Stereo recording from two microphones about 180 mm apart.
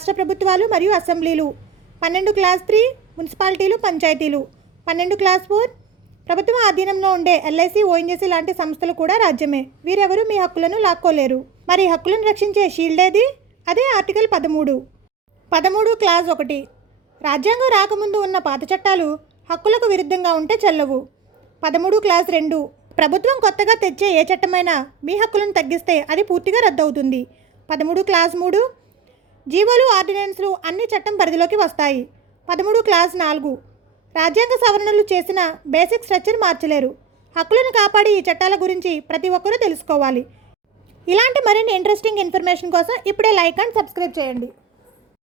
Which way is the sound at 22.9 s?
40° right (ahead or behind).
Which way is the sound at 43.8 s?
20° right (ahead or behind).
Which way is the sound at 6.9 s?
25° right (ahead or behind).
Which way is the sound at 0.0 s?
35° right (ahead or behind).